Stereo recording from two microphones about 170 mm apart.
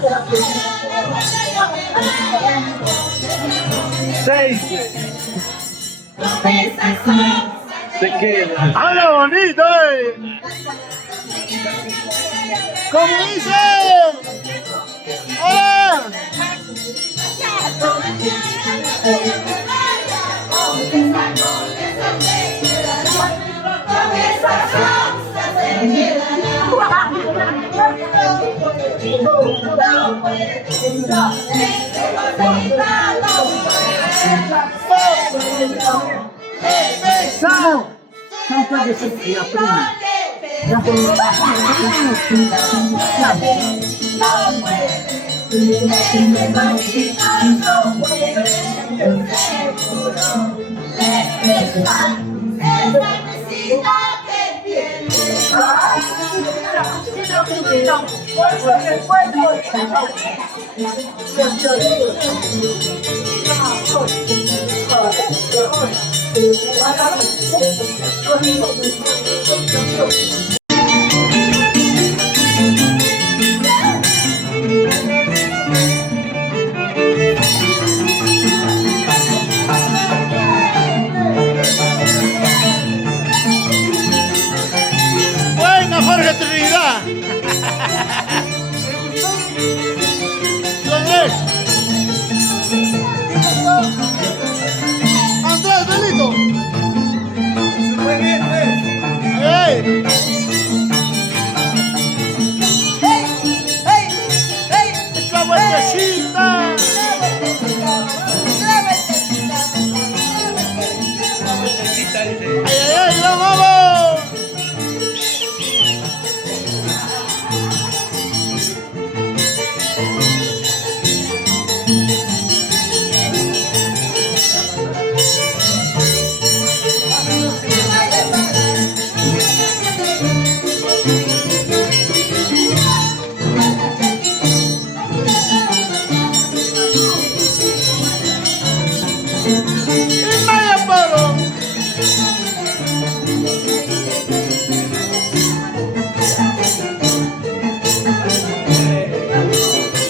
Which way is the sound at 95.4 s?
25° right (ahead or behind).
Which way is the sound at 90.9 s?
Centre (ahead or behind).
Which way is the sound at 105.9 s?
10° right (ahead or behind).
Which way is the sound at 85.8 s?
5° right (ahead or behind).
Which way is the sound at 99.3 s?
Centre (ahead or behind).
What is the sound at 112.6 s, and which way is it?
Music, centre (ahead or behind).